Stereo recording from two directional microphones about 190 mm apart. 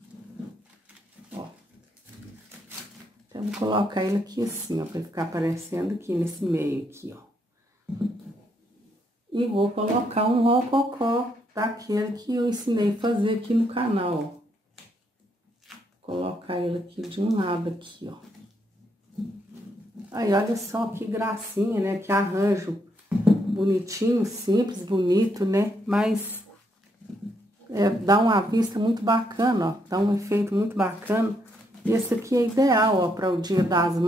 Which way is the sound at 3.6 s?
25° right (ahead or behind).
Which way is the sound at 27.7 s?
20° right (ahead or behind).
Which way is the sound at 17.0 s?
25° right (ahead or behind).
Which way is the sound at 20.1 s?
20° right (ahead or behind).